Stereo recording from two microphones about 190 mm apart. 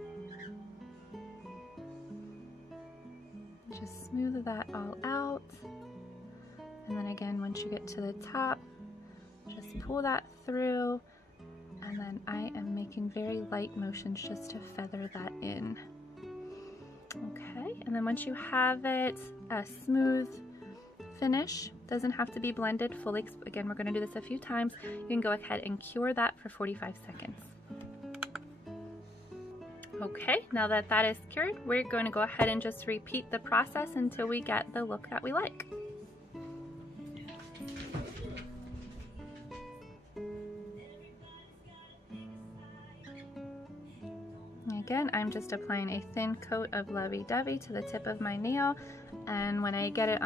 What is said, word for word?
Just smooth that all out. And then again, once you get to the top, just pull that through. And then I am making very light motions just to feather that in. Okay, and then once you have it a smooth finish, doesn't have to be blended fully. Again, we're going to do this a few times. You can go ahead and cure that for forty-five seconds. Okay, now that that is cured, we're going to go ahead and just repeat the process until we get the look that we like. Again, I'm just applying a thin coat of Lovey Dovey to the tip of my nail, and when I get it on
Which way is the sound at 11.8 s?
15° left (ahead or behind).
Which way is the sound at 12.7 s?
15° left (ahead or behind).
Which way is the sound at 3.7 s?
15° left (ahead or behind).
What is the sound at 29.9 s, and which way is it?
A woman's voice, 10° left (ahead or behind).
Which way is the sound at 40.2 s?
Centre (ahead or behind).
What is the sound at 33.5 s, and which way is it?
A woman's voice, 10° left (ahead or behind).